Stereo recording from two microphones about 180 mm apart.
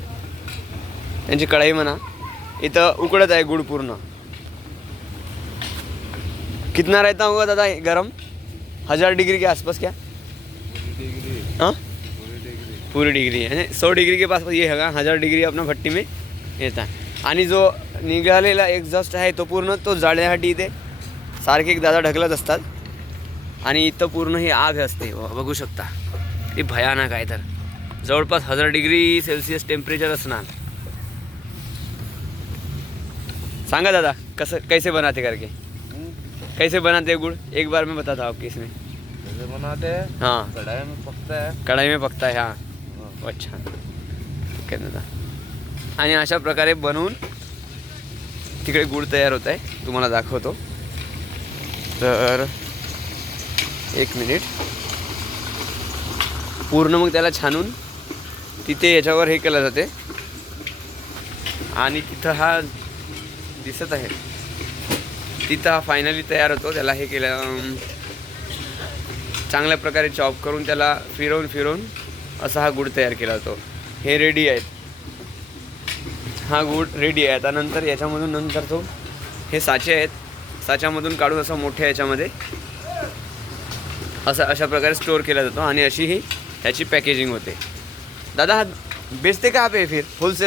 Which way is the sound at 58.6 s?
5° right (ahead or behind).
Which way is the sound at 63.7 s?
10° right (ahead or behind).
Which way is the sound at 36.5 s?
5° right (ahead or behind).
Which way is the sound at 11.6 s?
Centre (ahead or behind).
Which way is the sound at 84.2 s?
10° right (ahead or behind).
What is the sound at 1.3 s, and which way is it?
A man's voice, centre (ahead or behind).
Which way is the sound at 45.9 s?
10° right (ahead or behind).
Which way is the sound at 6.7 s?
5° right (ahead or behind).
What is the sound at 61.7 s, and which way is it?
Speech, 5° right (ahead or behind).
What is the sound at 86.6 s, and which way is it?
A man's voice, centre (ahead or behind).